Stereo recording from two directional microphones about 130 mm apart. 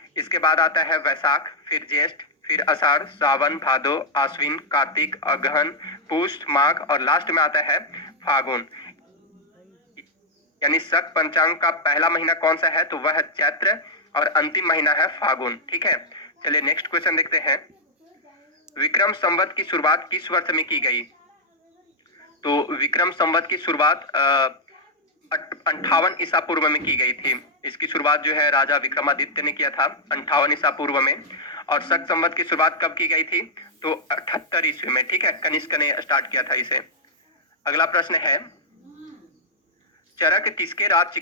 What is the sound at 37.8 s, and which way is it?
A man's voice, 35° left (ahead or behind).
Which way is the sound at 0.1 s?
35° left (ahead or behind).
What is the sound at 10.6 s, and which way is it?
A man's voice, 40° left (ahead or behind).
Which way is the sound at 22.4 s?
35° left (ahead or behind).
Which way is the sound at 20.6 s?
35° left (ahead or behind).